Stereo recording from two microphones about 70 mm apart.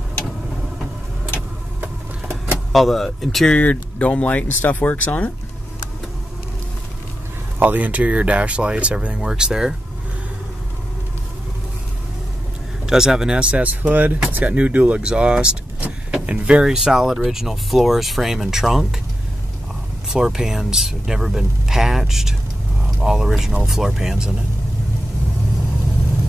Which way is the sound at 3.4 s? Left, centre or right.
Centre.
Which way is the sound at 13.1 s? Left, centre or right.
Centre.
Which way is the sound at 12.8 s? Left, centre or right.
Centre.